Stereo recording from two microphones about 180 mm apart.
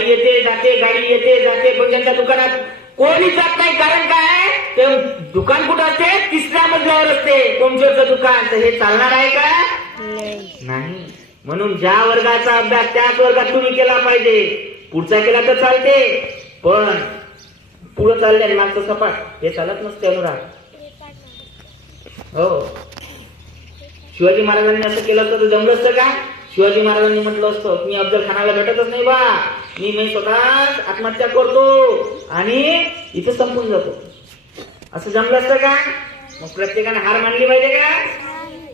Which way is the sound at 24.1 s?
35° right (ahead or behind).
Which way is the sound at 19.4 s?
30° right (ahead or behind).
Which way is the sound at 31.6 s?
35° right (ahead or behind).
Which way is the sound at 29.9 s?
40° right (ahead or behind).